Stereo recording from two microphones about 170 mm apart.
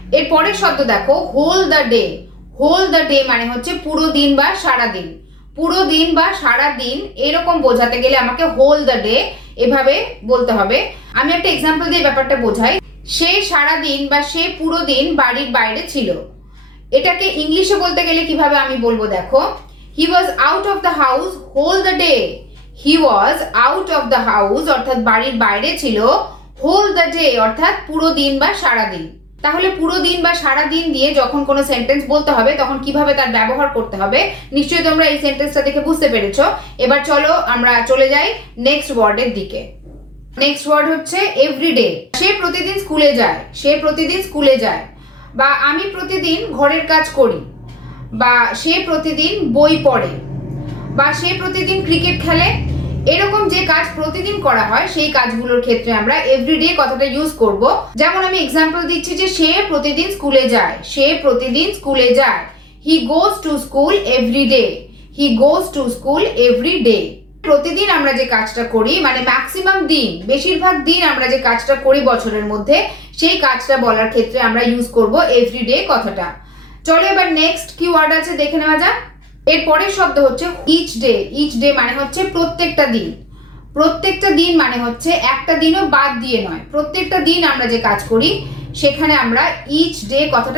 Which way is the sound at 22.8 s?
25° right (ahead or behind).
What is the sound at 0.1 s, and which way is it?
A woman's voice, 25° right (ahead or behind).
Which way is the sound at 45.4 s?
25° right (ahead or behind).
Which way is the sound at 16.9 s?
25° right (ahead or behind).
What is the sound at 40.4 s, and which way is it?
A woman's voice, 25° right (ahead or behind).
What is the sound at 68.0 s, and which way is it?
A woman's voice, 20° right (ahead or behind).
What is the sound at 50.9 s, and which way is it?
A woman's voice, 25° right (ahead or behind).